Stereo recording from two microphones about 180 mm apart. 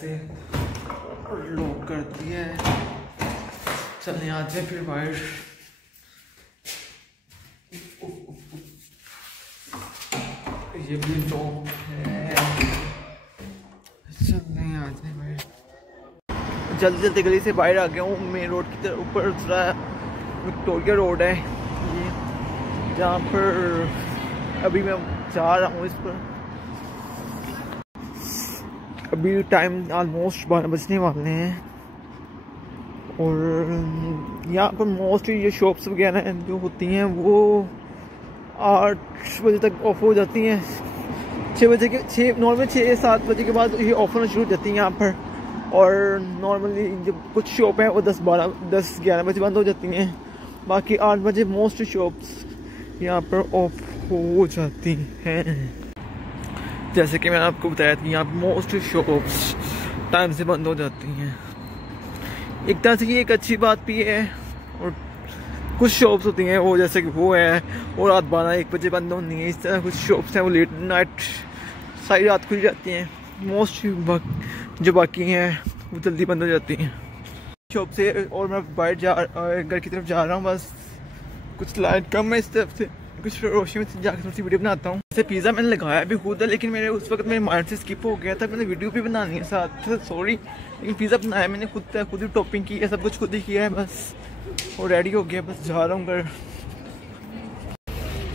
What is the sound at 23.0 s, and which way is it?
Speech, 5° right (ahead or behind).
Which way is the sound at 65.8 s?
25° right (ahead or behind).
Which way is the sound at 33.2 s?
15° right (ahead or behind).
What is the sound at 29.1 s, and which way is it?
Speech, 10° right (ahead or behind).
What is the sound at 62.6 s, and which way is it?
Speech, 15° right (ahead or behind).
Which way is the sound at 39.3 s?
5° right (ahead or behind).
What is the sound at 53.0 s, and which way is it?
Speech, 10° right (ahead or behind).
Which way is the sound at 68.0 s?
10° right (ahead or behind).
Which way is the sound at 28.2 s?
15° right (ahead or behind).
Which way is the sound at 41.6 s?
20° right (ahead or behind).